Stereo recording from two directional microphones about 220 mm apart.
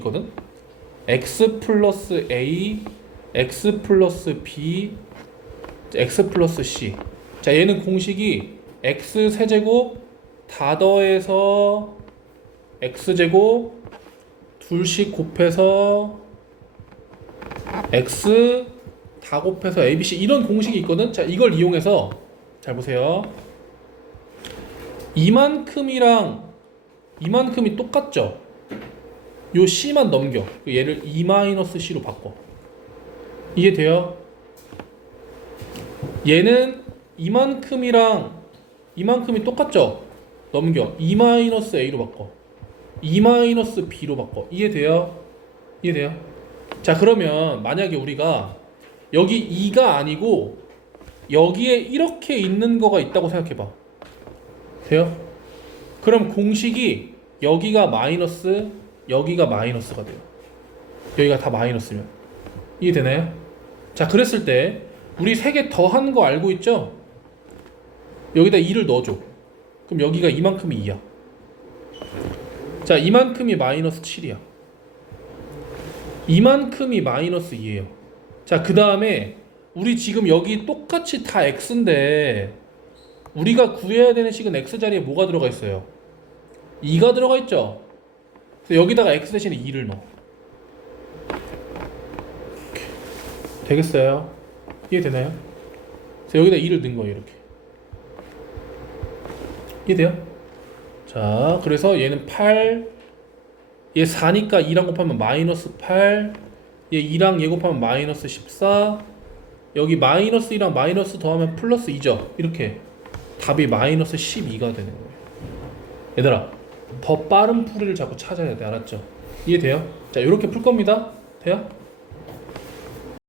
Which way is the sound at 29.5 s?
40° right (ahead or behind).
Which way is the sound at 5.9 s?
40° right (ahead or behind).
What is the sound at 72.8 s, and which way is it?
Speech, 40° right (ahead or behind).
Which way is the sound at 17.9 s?
40° right (ahead or behind).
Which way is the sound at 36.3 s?
40° right (ahead or behind).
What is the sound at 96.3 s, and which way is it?
Speech, 45° right (ahead or behind).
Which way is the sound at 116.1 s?
40° right (ahead or behind).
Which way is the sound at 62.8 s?
40° right (ahead or behind).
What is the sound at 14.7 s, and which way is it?
Speech, 40° right (ahead or behind).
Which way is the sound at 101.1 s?
40° right (ahead or behind).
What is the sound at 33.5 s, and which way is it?
Speech, 40° right (ahead or behind).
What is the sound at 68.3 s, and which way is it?
Speech, 40° right (ahead or behind).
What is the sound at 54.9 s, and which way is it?
Speech, 40° right (ahead or behind).